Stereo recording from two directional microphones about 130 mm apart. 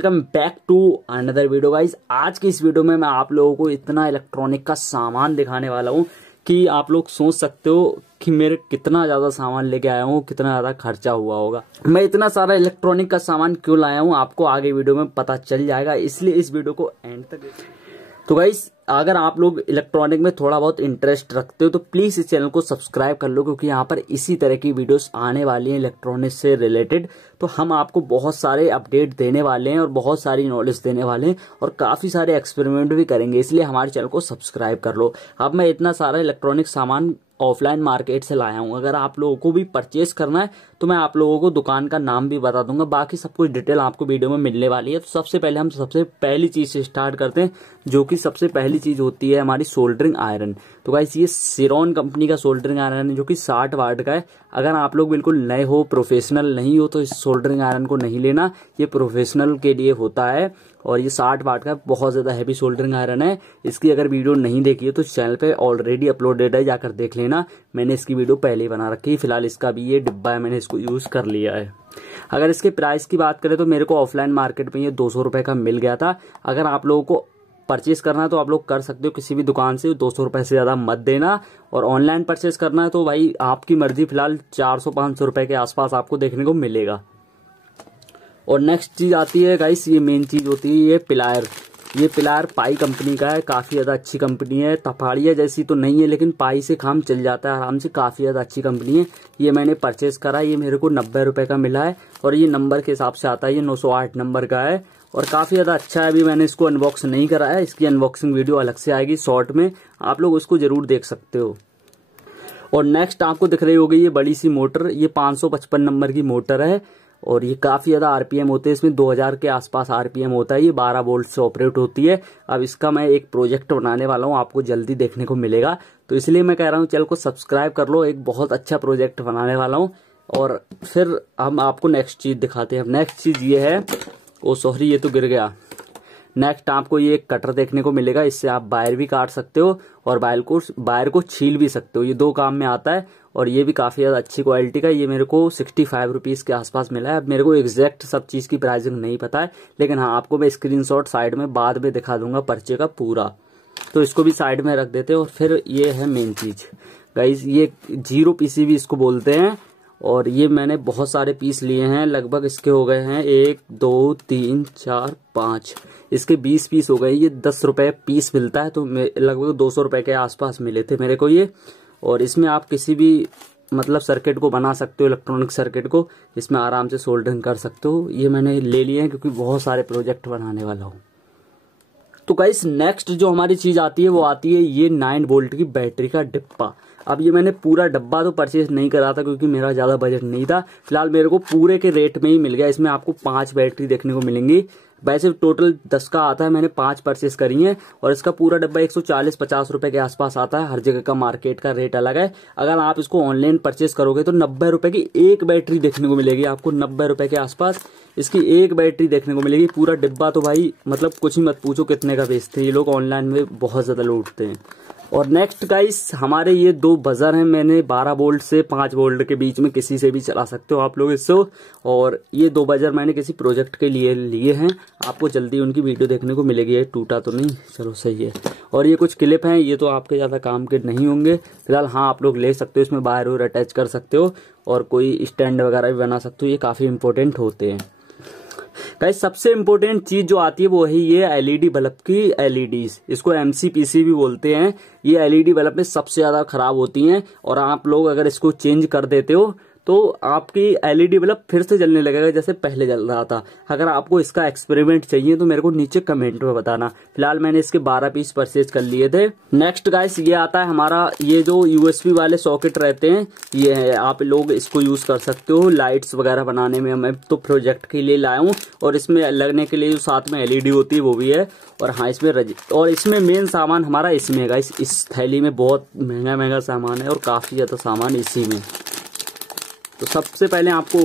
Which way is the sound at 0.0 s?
35° right (ahead or behind).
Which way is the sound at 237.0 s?
25° right (ahead or behind).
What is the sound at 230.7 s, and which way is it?
Speech, 25° right (ahead or behind).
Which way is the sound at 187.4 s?
25° right (ahead or behind).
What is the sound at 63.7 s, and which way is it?
Speech, 20° right (ahead or behind).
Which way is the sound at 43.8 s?
35° right (ahead or behind).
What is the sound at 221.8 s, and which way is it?
Speech, 35° right (ahead or behind).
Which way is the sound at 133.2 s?
20° right (ahead or behind).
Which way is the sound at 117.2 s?
20° right (ahead or behind).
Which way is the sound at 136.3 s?
25° right (ahead or behind).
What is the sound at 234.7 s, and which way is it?
Speech, 25° right (ahead or behind).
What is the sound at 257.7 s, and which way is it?
Speech, 20° right (ahead or behind).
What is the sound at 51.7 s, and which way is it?
Speech, 30° right (ahead or behind).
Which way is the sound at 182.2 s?
25° right (ahead or behind).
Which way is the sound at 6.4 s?
35° right (ahead or behind).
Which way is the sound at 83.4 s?
25° right (ahead or behind).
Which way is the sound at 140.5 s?
25° right (ahead or behind).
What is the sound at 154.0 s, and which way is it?
Speech, 15° right (ahead or behind).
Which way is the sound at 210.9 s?
35° right (ahead or behind).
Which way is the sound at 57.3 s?
30° right (ahead or behind).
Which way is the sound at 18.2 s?
25° right (ahead or behind).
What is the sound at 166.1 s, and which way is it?
Speech, 20° right (ahead or behind).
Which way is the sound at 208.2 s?
30° right (ahead or behind).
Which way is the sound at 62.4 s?
45° right (ahead or behind).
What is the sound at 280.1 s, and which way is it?
Speech, 25° right (ahead or behind).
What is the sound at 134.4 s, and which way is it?
Speech, 50° right (ahead or behind).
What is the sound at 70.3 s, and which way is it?
Speech, 20° right (ahead or behind).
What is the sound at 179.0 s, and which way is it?
Speech, 20° right (ahead or behind).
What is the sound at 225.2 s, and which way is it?
Speech, 30° right (ahead or behind).